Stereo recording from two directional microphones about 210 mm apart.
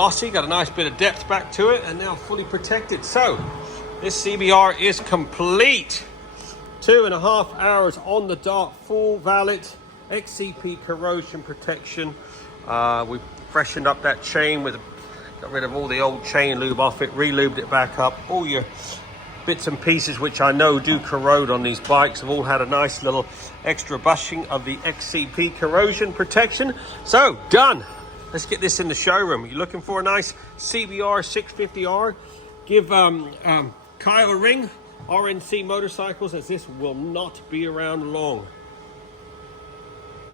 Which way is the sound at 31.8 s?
20° left (ahead or behind).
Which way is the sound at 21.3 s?
15° right (ahead or behind).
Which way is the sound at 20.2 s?
15° right (ahead or behind).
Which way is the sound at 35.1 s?
35° left (ahead or behind).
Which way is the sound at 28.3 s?
15° right (ahead or behind).